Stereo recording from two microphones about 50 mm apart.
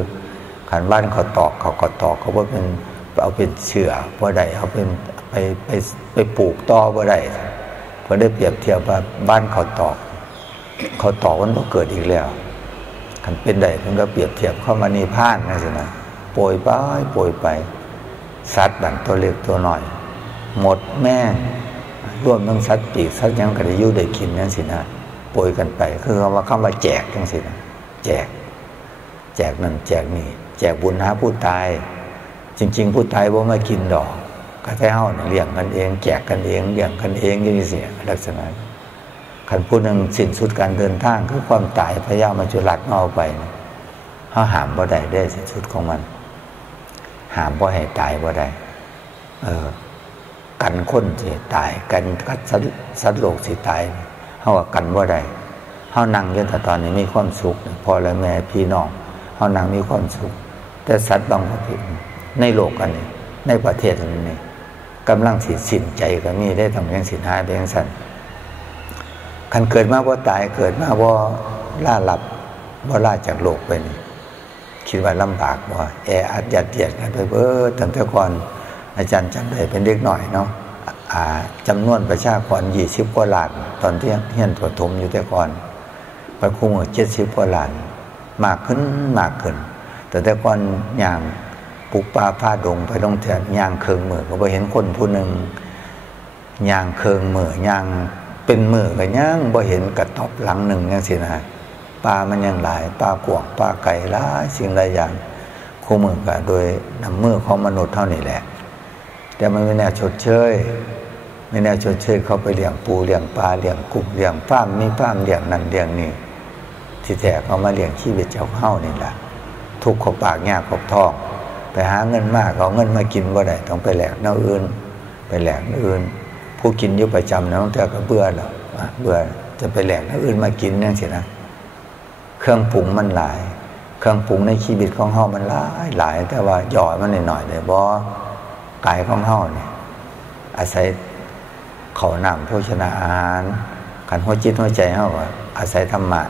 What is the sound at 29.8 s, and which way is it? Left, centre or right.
A man's voice, left.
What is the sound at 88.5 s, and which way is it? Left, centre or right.
A man's voice, left.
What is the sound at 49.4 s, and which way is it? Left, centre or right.
Speech, left.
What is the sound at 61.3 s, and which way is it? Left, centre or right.
Speech, left.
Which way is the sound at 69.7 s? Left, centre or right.
Left.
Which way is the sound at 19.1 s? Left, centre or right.
Centre.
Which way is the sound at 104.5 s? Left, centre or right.
Left.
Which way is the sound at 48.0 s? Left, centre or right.
Left.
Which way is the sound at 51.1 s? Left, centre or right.
Left.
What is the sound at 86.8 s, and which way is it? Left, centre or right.
Speech, left.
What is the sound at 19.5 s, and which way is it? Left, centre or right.
Speech, left.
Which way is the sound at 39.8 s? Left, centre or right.
Left.